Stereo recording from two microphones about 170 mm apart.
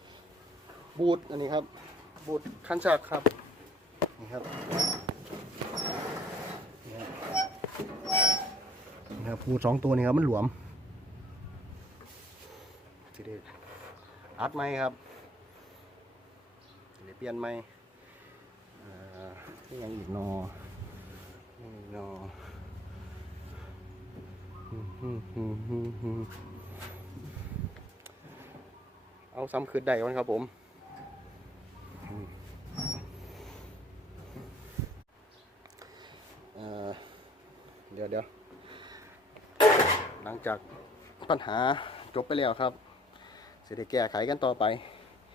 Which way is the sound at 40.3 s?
10° left (ahead or behind).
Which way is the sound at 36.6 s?
30° right (ahead or behind).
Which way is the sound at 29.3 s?
10° right (ahead or behind).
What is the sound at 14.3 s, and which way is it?
Speech, 5° right (ahead or behind).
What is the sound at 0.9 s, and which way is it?
Speech, 25° right (ahead or behind).